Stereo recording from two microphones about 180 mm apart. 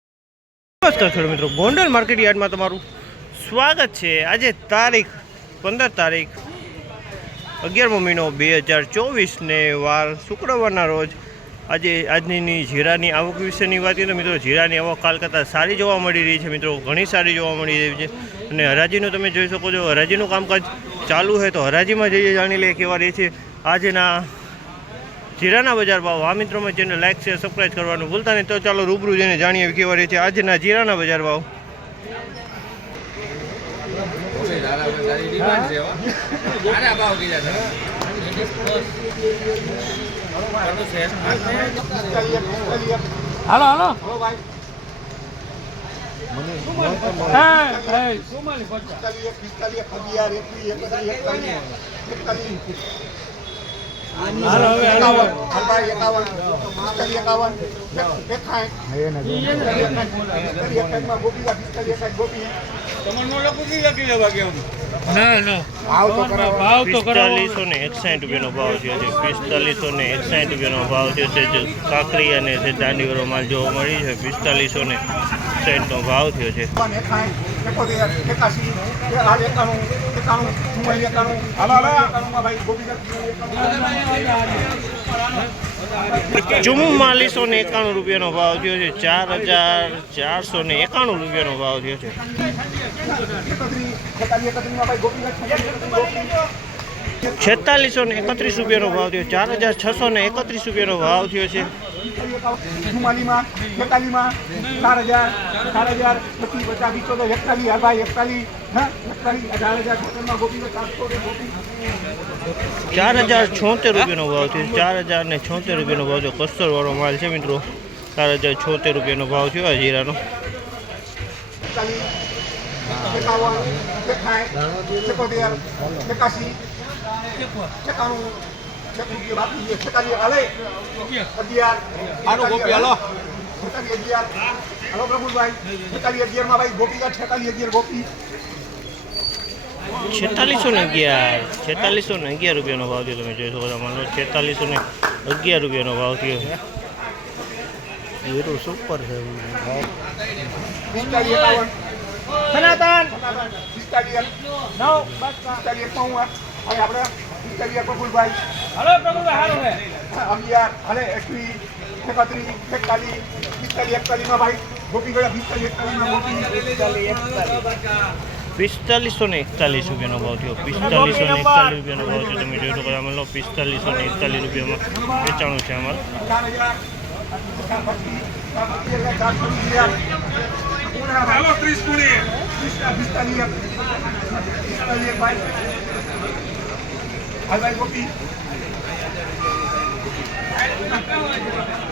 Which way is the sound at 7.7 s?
15° left (ahead or behind).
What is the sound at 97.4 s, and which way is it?
A man's voice, 5° left (ahead or behind).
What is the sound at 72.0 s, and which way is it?
A man's voice, centre (ahead or behind).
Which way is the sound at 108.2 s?
25° left (ahead or behind).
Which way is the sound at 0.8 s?
20° left (ahead or behind).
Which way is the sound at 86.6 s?
Centre (ahead or behind).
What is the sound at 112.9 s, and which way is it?
Speech, 5° left (ahead or behind).